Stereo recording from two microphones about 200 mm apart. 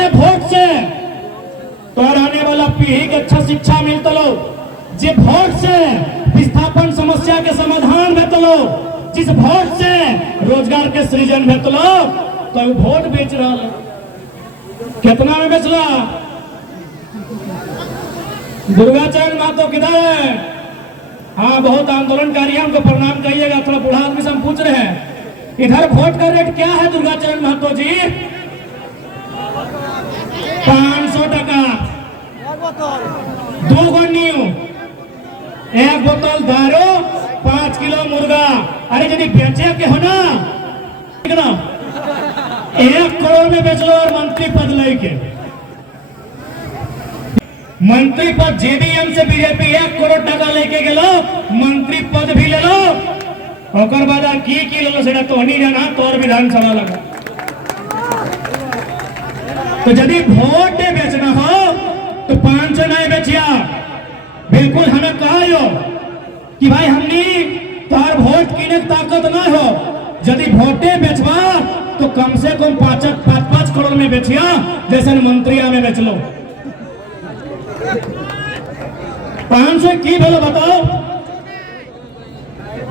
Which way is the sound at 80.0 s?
60° right (ahead or behind).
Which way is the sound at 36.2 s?
55° right (ahead or behind).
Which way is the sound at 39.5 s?
60° right (ahead or behind).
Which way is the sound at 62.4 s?
60° right (ahead or behind).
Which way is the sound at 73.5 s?
60° right (ahead or behind).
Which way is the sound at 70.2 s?
55° right (ahead or behind).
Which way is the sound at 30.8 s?
55° right (ahead or behind).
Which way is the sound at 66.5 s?
60° right (ahead or behind).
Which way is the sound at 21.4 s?
55° right (ahead or behind).